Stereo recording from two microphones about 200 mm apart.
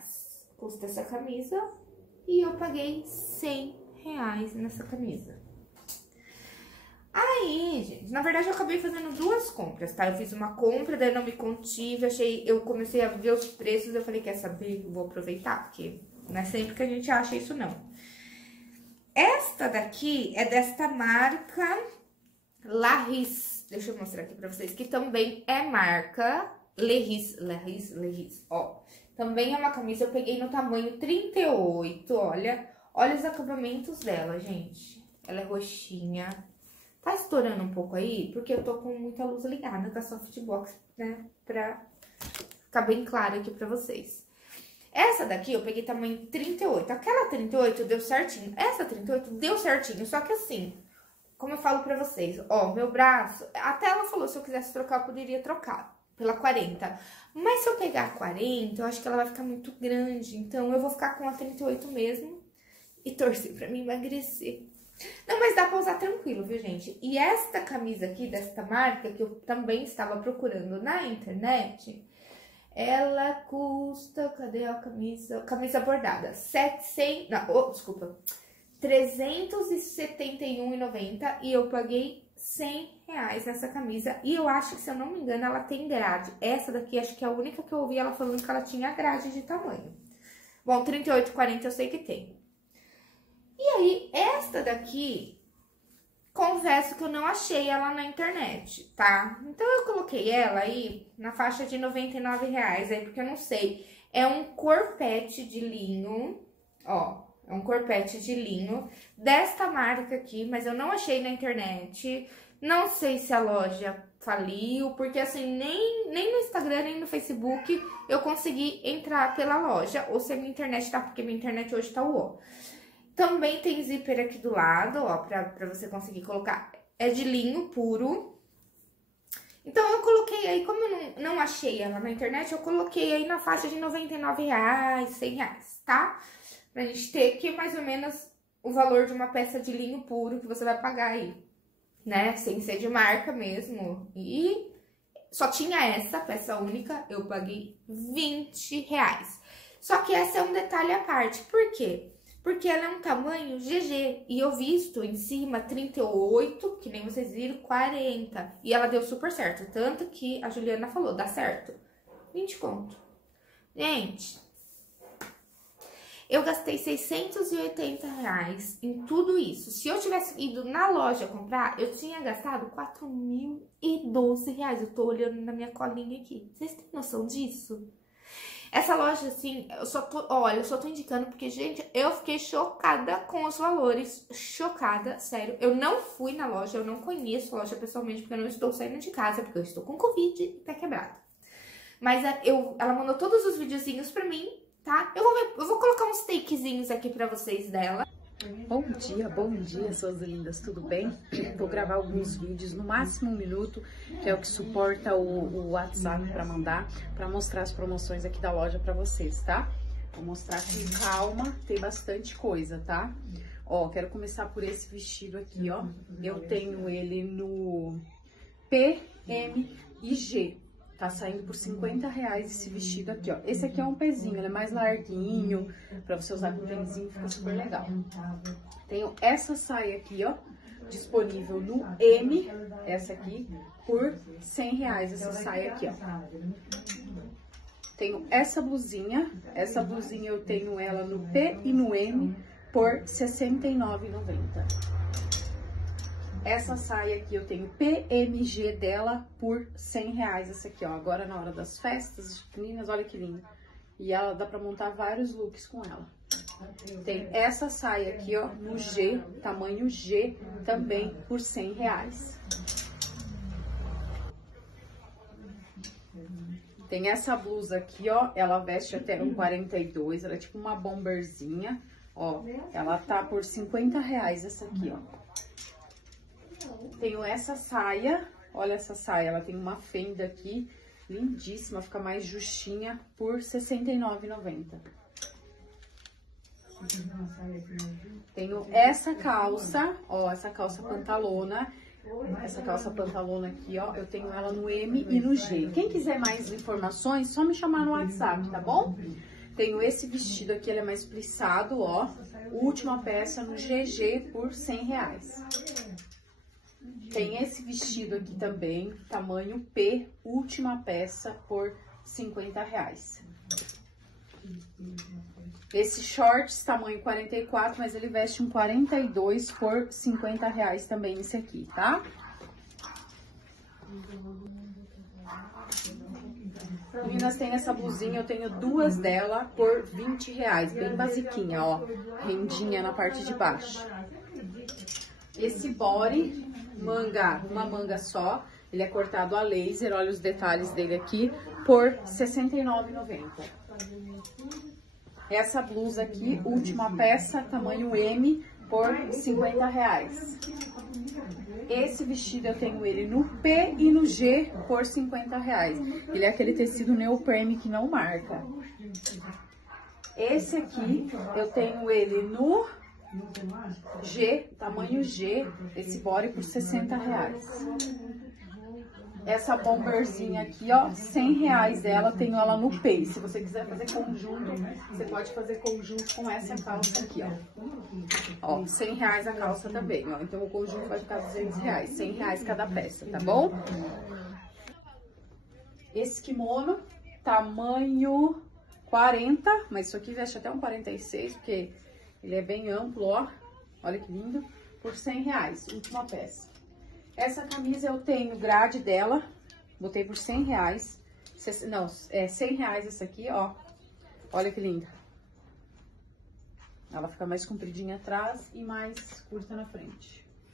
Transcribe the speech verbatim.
custa essa camisa. E eu paguei cem reais nessa camisa. Aí, gente, na verdade eu acabei fazendo duas compras, tá? Eu fiz uma compra, daí não me contive, achei, eu comecei a ver os preços, eu falei, quer saber? Vou aproveitar, porque não é sempre que a gente acha isso, não. Esta daqui é desta marca Larris, deixa eu mostrar aqui pra vocês, que também é marca Larris, Larris, Larris, ó. Também é uma camisa, eu peguei no tamanho trinta e oito, olha, olha os acabamentos dela, gente. Ela é roxinha. Tá estourando um pouco aí, porque eu tô com muita luz ligada com a softbox, né, pra ficar bem claro aqui pra vocês. Essa daqui eu peguei tamanho trinta e oito, aquela trinta e oito deu certinho, essa trinta e oito deu certinho, só que assim, como eu falo pra vocês, ó, meu braço, até ela falou, se eu quisesse trocar, eu poderia trocar pela quarenta, mas se eu pegar a quarenta, eu acho que ela vai ficar muito grande, então eu vou ficar com a trinta e oito mesmo e torcer pra mim emagrecer. Não, mas dá pra usar tranquilo, viu, gente? E esta camisa aqui, desta marca, que eu também estava procurando na internet, ela custa, cadê a camisa? Camisa bordada, setecentos, não, oh, desculpa, trezentos e setenta e um reais e noventa centavos e eu paguei cem reais nessa camisa. E eu acho que, se eu não me engano, ela tem grade. Essa daqui, acho que é a única que eu ouvi ela falando que ela tinha grade de tamanho. Bom, trinta e oito, quarenta eu sei que tem. E aí, esta daqui, confesso que eu não achei ela na internet, tá? Então, eu coloquei ela aí na faixa de noventa e nove reais, aí, porque eu não sei. É um corpete de linho, ó, é um corpete de linho desta marca aqui, mas eu não achei na internet. Não sei se a loja faliu, porque assim, nem, nem no Instagram, nem no Facebook eu consegui entrar pela loja, ou se a minha internet tá, porque minha internet hoje tá uó. Também tem zíper aqui do lado, ó, pra, pra você conseguir colocar. É de linho puro. Então, eu coloquei aí, como eu não, não achei ela na internet, eu coloquei aí na faixa de noventa e nove reais, cem reais, tá? Pra gente ter aqui mais ou menos o valor de uma peça de linho puro que você vai pagar aí, né? Sem ser de marca mesmo. E só tinha essa peça única, eu paguei vinte reais. Só que essa é um detalhe à parte, por quê? Porque ela é um tamanho G G, e eu visto em cima trinta e oito, que nem vocês viram, quarenta. E ela deu super certo, tanto que a Juliana falou, dá certo. vinte conto. Gente, eu gastei seiscentos e oitenta reais em tudo isso. Se eu tivesse ido na loja comprar, eu tinha gastado quatro mil e doze reais. Eu tô olhando na minha colinha aqui. Vocês têm noção disso? Essa loja, assim, eu só tô, olha, eu só tô indicando porque, gente, eu fiquei chocada com os valores, chocada, sério. Eu não fui na loja, eu não conheço a loja pessoalmente, porque eu não estou saindo de casa, porque eu estou com Covid e pé quebrado. Mas eu, ela mandou todos os videozinhos pra mim, tá? Eu vou, ver, eu vou colocar uns takezinhos aqui pra vocês dela. Bom dia, bom dia, suas lindas, tudo bem? Vou gravar alguns vídeos, no máximo um minuto, que é o que suporta o, o WhatsApp para mandar, para mostrar as promoções aqui da loja para vocês, tá? Vou mostrar aqui, calma, tem bastante coisa, tá? Ó, quero começar por esse vestido. Tiro aqui, ó. Eu tenho ele no P, M e G. Tá saindo por cinquenta reais esse vestido aqui, ó. Esse aqui é um pezinho, ele é mais larguinho, pra você usar com tênisinho, fica super legal. Tenho essa saia aqui, ó, disponível no M, essa aqui, por cem reais, essa saia aqui, ó. Tenho essa blusinha, essa blusinha eu tenho ela no P e no M por sessenta e nove reais e noventa centavos. Essa saia aqui eu tenho P M G dela por cem reais, essa aqui, ó. Agora na hora das festas meninas, olha que linda. E ela dá pra montar vários looks com ela. Tem essa saia aqui, ó, no G, tamanho G, também por cem reais. Tem essa blusa aqui, ó, ela veste até um quarenta e dois, ela é tipo uma bomberzinha, ó. Ela tá por cinquenta reais essa aqui, ó. Tenho essa saia, olha essa saia, ela tem uma fenda aqui, lindíssima, fica mais justinha, por sessenta e nove reais e noventa centavos. Tenho essa calça, ó, essa calça pantalona, essa calça pantalona aqui, ó, eu tenho ela no M e no G. Quem quiser mais informações, só me chamar no WhatsApp, tá bom? Tenho esse vestido aqui, ele é mais plissado, ó, última peça no G G por cem reais. Tem esse vestido aqui também, tamanho P, última peça por cinquenta reais. Esse shorts, tamanho quarenta e quatro, mas ele veste um quarenta e dois por cinquenta reais também esse aqui, tá? Meninas, tem essa blusinha, eu tenho duas dela por vinte reais, bem basiquinha, ó, rendinha na parte de baixo. Esse body... manga, uma manga só, ele é cortado a laser, olha os detalhes dele aqui, por sessenta e nove reais e noventa centavos. Essa blusa aqui, última peça, tamanho M, por cinquenta reais. Esse vestido eu tenho ele no P e no G por cinquenta reais. Ele é aquele tecido neoprene que não marca. Esse aqui eu tenho ele no G, tamanho G, esse body por sessenta reais. Essa bomberzinha aqui, ó, cem reais dela, tenho ela no P. Se você quiser fazer conjunto, você pode fazer conjunto com essa calça aqui, ó. Ó, cem reais a calça também, ó. Então o conjunto vai ficar duzentos reais, cem reais cada peça, tá bom? Esse kimono, tamanho quarenta, mas isso aqui veste até um quarenta e seis, porque ele é bem amplo, ó. Olha que lindo, por cem reais, última peça. Essa camisa eu tenho grade dela, botei por cem reais. Não, é cem reais essa aqui, ó. Olha que linda. Ela fica mais compridinha atrás e mais curta na frente.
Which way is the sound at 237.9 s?
15° right (ahead or behind).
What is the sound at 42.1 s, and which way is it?
A woman's voice, centre (ahead or behind).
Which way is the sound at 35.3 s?
5° left (ahead or behind).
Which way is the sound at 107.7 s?
5° left (ahead or behind).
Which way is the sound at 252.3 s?
15° right (ahead or behind).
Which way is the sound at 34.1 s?
5° left (ahead or behind).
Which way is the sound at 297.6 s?
15° right (ahead or behind).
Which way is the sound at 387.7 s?
15° right (ahead or behind).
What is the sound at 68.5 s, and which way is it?
A woman's voice, 10° right (ahead or behind).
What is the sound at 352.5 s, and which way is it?
A woman's voice, 15° right (ahead or behind).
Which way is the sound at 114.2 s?
Centre (ahead or behind).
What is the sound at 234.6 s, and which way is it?
A woman's voice, 20° right (ahead or behind).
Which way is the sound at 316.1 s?
15° right (ahead or behind).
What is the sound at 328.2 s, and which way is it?
Speech, centre (ahead or behind).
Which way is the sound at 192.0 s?
Centre (ahead or behind).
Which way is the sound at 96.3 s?
5° left (ahead or behind).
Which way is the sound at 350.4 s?
5° left (ahead or behind).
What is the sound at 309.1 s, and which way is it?
A woman's voice, 15° right (ahead or behind).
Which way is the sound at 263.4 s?
15° right (ahead or behind).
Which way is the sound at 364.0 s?
15° right (ahead or behind).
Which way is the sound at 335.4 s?
15° right (ahead or behind).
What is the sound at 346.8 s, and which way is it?
A woman's voice, 15° right (ahead or behind).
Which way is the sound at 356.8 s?
15° right (ahead or behind).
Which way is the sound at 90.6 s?
Centre (ahead or behind).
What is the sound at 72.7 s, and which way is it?
A woman's voice, 15° right (ahead or behind).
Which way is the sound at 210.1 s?
5° left (ahead or behind).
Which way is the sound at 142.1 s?
5° left (ahead or behind).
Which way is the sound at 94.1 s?
Centre (ahead or behind).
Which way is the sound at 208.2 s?
Centre (ahead or behind).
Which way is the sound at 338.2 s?
15° right (ahead or behind).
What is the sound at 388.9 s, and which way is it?
A woman's voice, 15° right (ahead or behind).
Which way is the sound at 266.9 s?
15° right (ahead or behind).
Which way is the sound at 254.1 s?
15° right (ahead or behind).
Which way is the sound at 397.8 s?
20° right (ahead or behind).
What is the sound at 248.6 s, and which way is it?
A woman's voice, 15° right (ahead or behind).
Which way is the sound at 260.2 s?
15° right (ahead or behind).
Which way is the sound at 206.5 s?
Centre (ahead or behind).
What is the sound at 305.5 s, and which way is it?
Bird, 5° left (ahead or behind).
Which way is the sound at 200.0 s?
5° left (ahead or behind).